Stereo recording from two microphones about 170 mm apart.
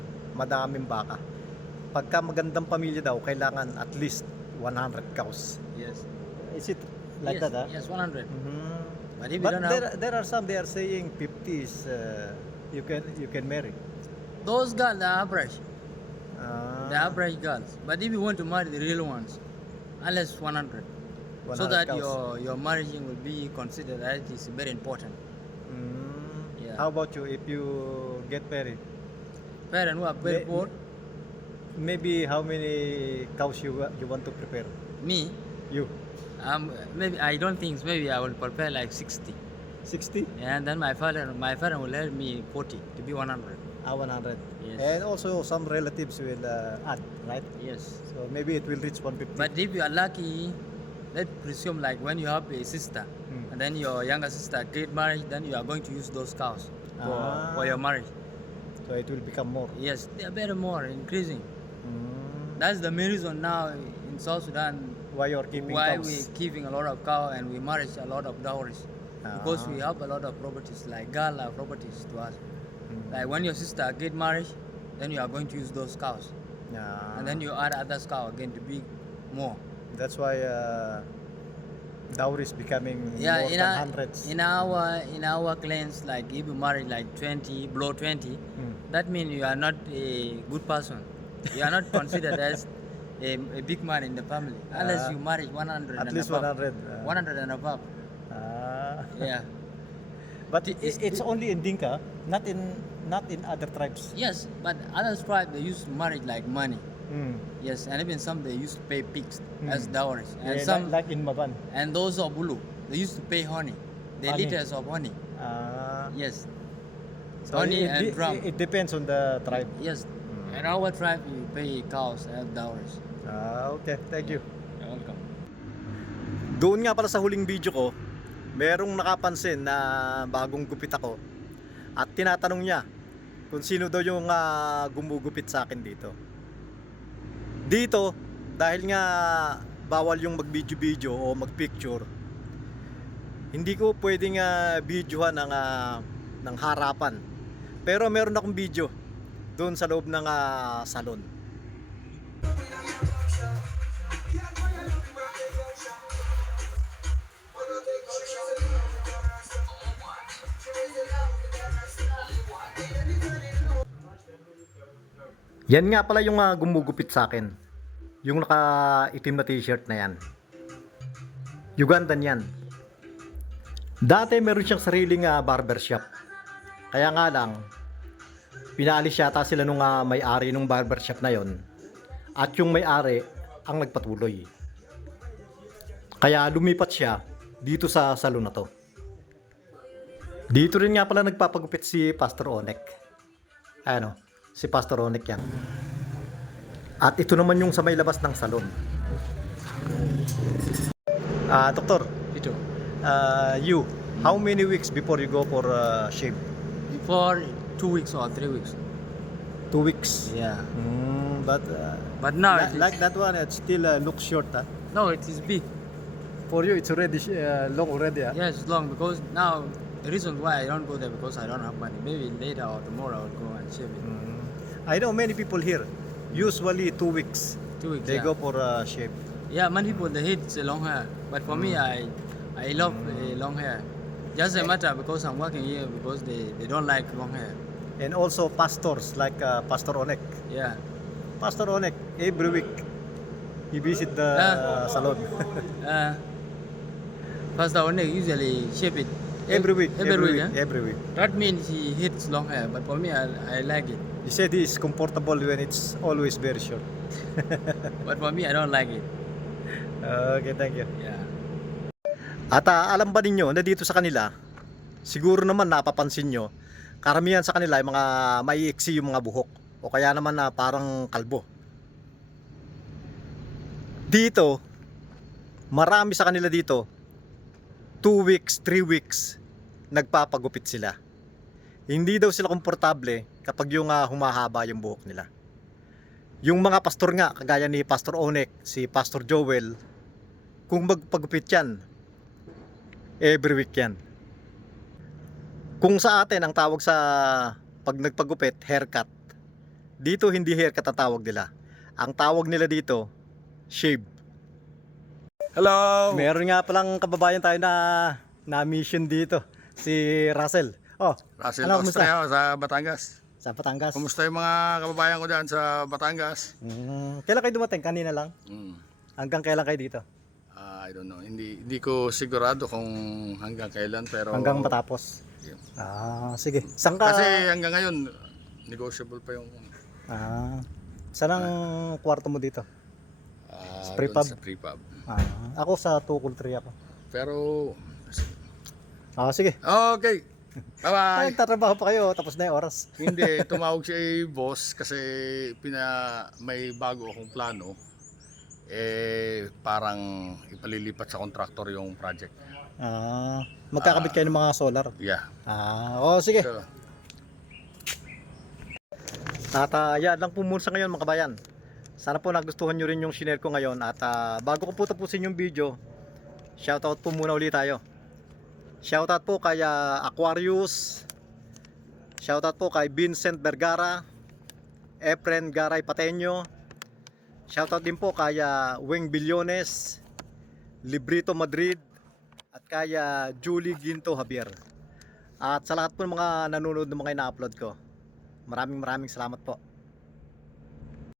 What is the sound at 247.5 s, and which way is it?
A man's voice, 25° right (ahead or behind).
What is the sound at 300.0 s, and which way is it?
Speech, centre (ahead or behind).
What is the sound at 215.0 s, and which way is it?
A man's voice, 20° right (ahead or behind).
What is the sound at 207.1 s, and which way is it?
A man's voice, 25° right (ahead or behind).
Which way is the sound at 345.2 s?
25° right (ahead or behind).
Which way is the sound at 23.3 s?
20° right (ahead or behind).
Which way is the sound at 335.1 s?
20° left (ahead or behind).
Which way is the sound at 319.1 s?
10° left (ahead or behind).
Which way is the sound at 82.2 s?
15° left (ahead or behind).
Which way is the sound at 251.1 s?
25° right (ahead or behind).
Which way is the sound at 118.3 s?
10° left (ahead or behind).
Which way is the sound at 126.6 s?
Centre (ahead or behind).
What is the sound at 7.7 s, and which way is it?
A man's voice, 25° right (ahead or behind).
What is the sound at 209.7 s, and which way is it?
Speech, 30° left (ahead or behind).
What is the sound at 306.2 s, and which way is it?
Speech, centre (ahead or behind).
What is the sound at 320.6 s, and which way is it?
Speech, 30° right (ahead or behind).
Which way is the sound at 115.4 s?
15° left (ahead or behind).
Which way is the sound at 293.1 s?
Centre (ahead or behind).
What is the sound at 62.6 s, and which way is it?
Speech, 15° right (ahead or behind).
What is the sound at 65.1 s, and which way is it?
A man's voice, 15° left (ahead or behind).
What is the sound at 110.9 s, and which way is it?
A man's voice, 10° left (ahead or behind).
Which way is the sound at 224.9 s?
10° left (ahead or behind).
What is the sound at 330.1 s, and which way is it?
A man's voice, 20° left (ahead or behind).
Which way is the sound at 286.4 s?
Centre (ahead or behind).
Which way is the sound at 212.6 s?
30° left (ahead or behind).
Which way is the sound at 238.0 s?
15° left (ahead or behind).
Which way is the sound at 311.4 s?
20° right (ahead or behind).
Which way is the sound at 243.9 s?
5° left (ahead or behind).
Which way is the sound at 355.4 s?
40° left (ahead or behind).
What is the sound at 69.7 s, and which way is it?
A man's voice, 20° right (ahead or behind).